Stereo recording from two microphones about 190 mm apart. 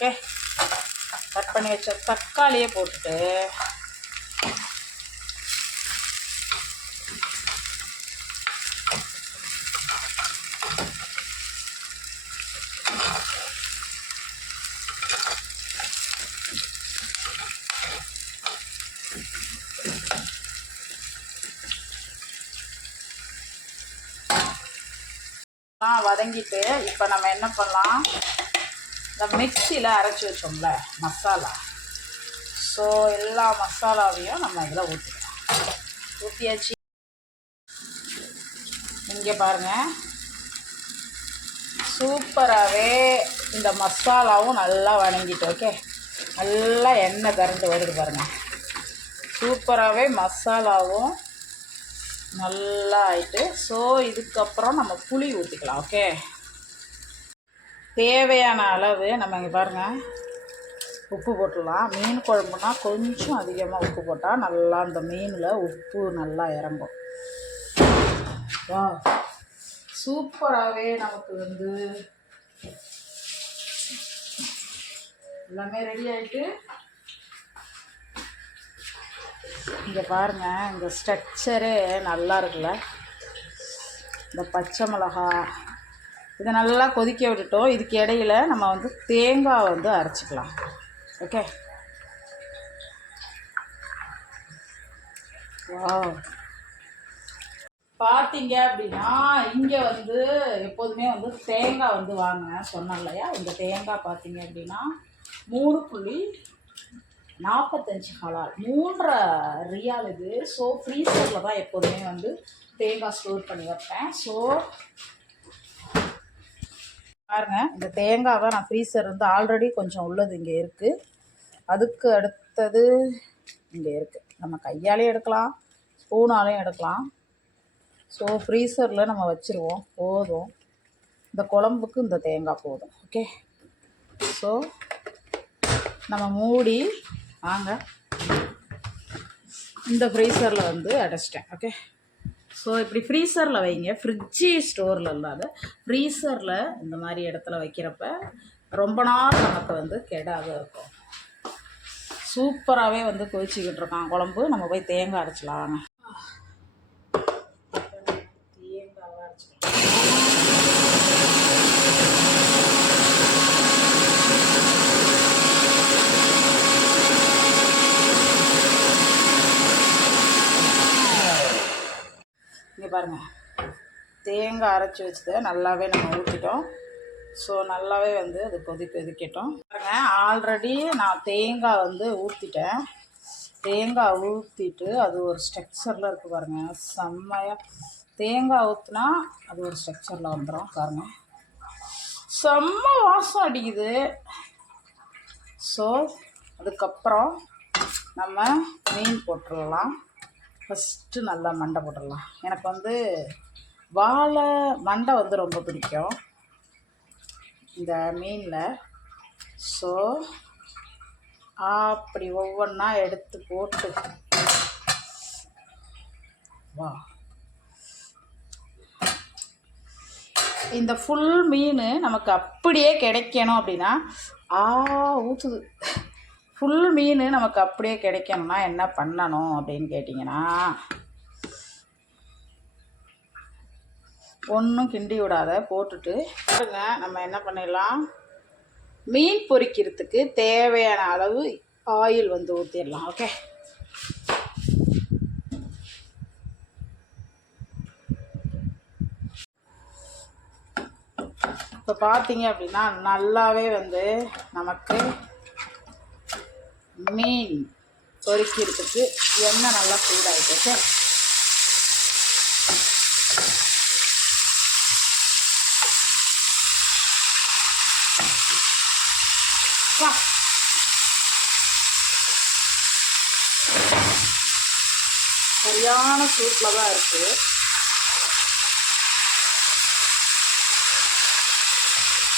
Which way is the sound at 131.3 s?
Centre (ahead or behind).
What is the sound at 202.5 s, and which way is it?
A man's voice, 5° left (ahead or behind).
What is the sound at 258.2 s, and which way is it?
Speech, centre (ahead or behind).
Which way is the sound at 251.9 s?
5° left (ahead or behind).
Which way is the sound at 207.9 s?
Centre (ahead or behind).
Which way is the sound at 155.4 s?
Centre (ahead or behind).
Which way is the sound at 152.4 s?
Centre (ahead or behind).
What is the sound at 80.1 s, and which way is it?
A woman's voice, centre (ahead or behind).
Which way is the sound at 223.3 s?
Centre (ahead or behind).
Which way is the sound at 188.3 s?
Centre (ahead or behind).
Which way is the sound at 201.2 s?
10° right (ahead or behind).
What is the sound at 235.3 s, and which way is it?
Speech, centre (ahead or behind).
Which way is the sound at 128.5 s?
Centre (ahead or behind).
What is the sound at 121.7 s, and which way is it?
Speech, 5° left (ahead or behind).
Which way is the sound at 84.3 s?
5° left (ahead or behind).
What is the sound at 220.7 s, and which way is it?
Speech, centre (ahead or behind).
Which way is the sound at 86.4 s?
Centre (ahead or behind).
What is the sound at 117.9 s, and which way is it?
Speech, centre (ahead or behind).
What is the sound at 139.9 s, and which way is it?
Speech, 5° left (ahead or behind).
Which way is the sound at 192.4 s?
5° right (ahead or behind).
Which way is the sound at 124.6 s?
Centre (ahead or behind).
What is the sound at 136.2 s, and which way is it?
Speech, 10° left (ahead or behind).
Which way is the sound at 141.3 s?
Centre (ahead or behind).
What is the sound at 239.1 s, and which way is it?
Speech, centre (ahead or behind).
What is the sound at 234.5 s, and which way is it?
Speech, centre (ahead or behind).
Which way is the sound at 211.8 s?
Centre (ahead or behind).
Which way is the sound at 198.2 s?
5° left (ahead or behind).